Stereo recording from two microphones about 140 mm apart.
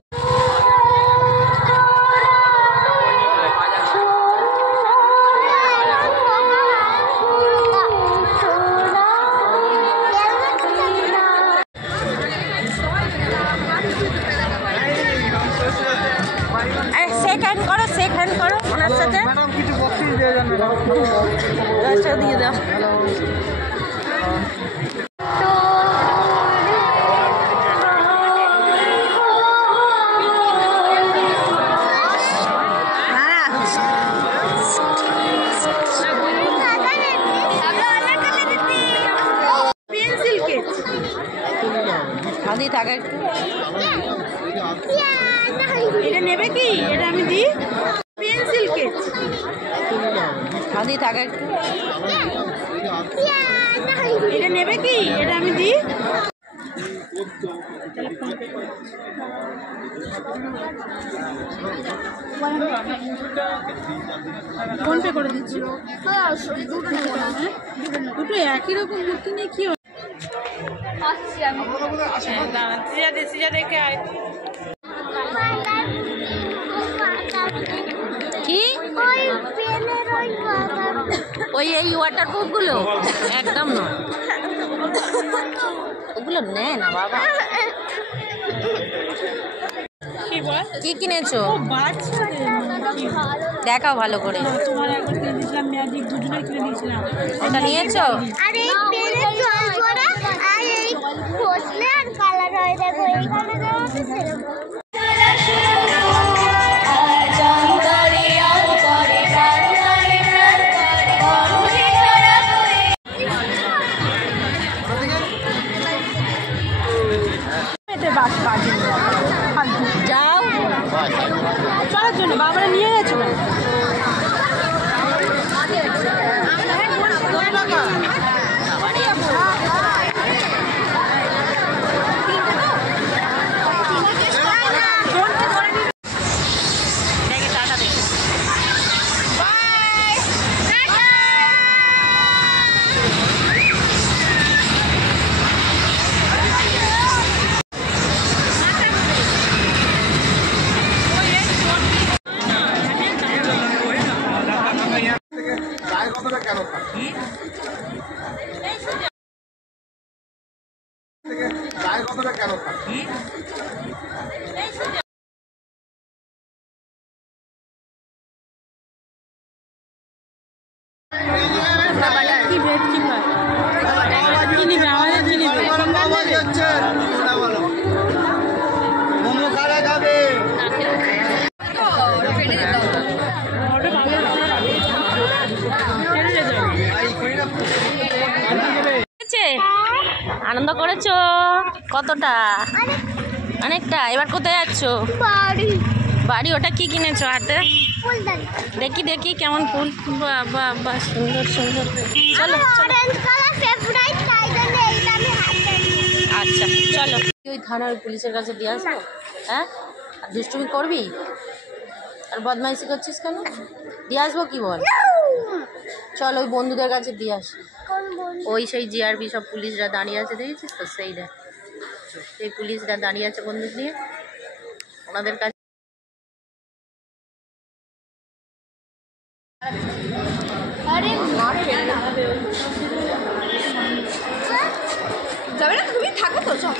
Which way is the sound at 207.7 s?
15° left (ahead or behind).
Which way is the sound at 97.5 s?
10° left (ahead or behind).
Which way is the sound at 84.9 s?
25° right (ahead or behind).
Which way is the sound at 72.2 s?
40° right (ahead or behind).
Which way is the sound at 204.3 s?
20° left (ahead or behind).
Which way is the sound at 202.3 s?
25° left (ahead or behind).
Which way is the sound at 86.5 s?
20° left (ahead or behind).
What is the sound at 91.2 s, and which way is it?
Speech, 5° left (ahead or behind).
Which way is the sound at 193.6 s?
Centre (ahead or behind).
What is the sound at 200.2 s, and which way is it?
Speech, 5° right (ahead or behind).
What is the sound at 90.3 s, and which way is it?
A woman's voice, 45° left (ahead or behind).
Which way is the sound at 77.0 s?
30° right (ahead or behind).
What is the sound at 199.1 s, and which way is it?
A woman's voice, 10° left (ahead or behind).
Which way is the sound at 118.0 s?
15° right (ahead or behind).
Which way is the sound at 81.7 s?
25° right (ahead or behind).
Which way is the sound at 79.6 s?
25° right (ahead or behind).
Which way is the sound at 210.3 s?
15° left (ahead or behind).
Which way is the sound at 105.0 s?
25° right (ahead or behind).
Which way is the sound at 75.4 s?
10° right (ahead or behind).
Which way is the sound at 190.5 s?
5° right (ahead or behind).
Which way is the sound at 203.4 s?
50° left (ahead or behind).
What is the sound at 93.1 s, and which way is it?
Speech, 5° left (ahead or behind).